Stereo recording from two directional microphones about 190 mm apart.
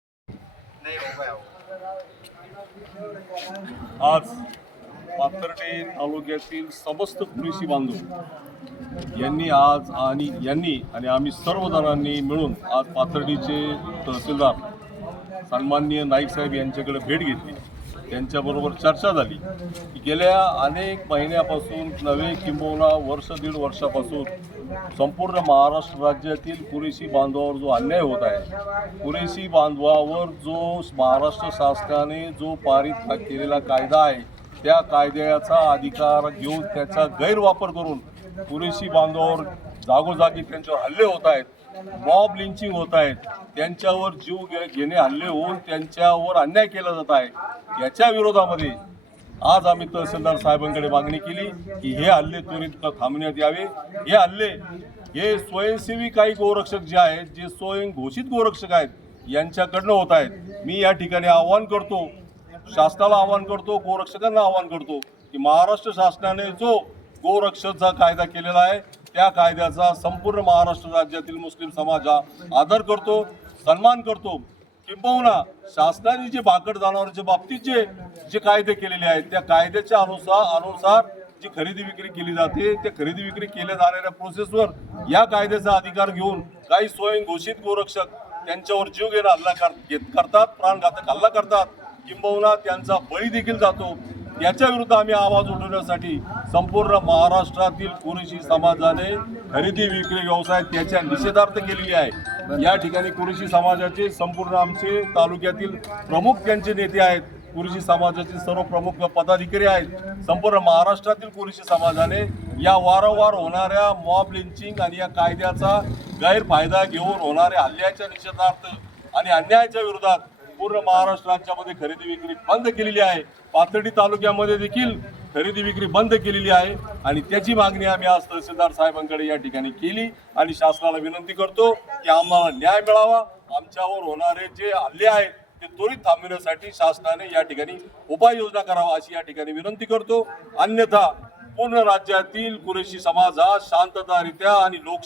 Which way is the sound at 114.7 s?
5° right (ahead or behind).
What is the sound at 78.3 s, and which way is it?
A man's voice, 5° right (ahead or behind).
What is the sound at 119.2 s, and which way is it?
Speech, 5° right (ahead or behind).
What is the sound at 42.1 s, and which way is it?
A man's voice, centre (ahead or behind).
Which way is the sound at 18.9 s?
Centre (ahead or behind).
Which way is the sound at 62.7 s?
5° right (ahead or behind).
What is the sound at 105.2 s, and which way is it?
Speech, 5° right (ahead or behind).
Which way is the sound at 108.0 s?
25° right (ahead or behind).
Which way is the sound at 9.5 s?
Centre (ahead or behind).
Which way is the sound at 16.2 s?
35° right (ahead or behind).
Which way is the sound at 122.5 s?
5° right (ahead or behind).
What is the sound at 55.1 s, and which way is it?
A man's voice, centre (ahead or behind).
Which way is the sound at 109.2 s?
5° right (ahead or behind).